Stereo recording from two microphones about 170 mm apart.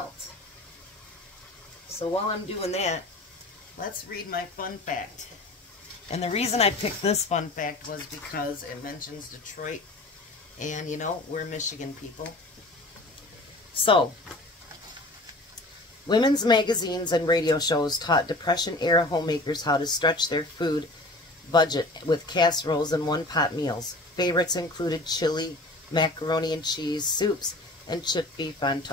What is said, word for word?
belt. So while I'm doing that, let's read my fun fact. And the reason I picked this fun fact was because it mentions Detroit. And, you know, we're Michigan people. So, women's magazines and radio shows taught Depression-era homemakers how to stretch their food budget with casseroles and one-pot meals. Favorites included chili, macaroni and cheese, soups, and chipped beef on toast.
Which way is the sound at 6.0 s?
40° left (ahead or behind).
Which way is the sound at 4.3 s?
55° left (ahead or behind).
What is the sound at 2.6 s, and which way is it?
Speech, 40° left (ahead or behind).